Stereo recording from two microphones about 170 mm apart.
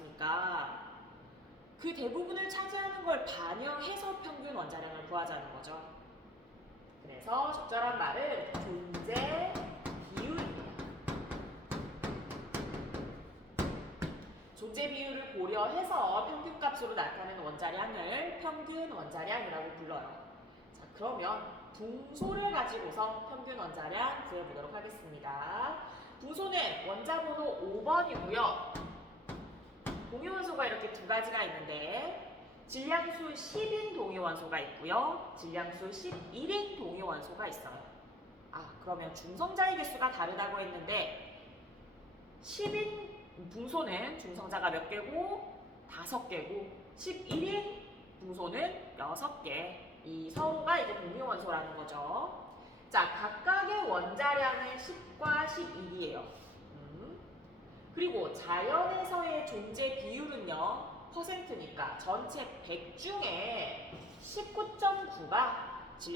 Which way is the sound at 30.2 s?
5° right (ahead or behind).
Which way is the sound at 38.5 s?
20° right (ahead or behind).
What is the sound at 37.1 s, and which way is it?
A woman's voice, 20° right (ahead or behind).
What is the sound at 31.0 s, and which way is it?
A woman's voice, 25° right (ahead or behind).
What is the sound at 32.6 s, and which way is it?
Speech, 10° right (ahead or behind).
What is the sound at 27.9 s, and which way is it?
A man's voice, centre (ahead or behind).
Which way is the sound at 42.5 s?
5° right (ahead or behind).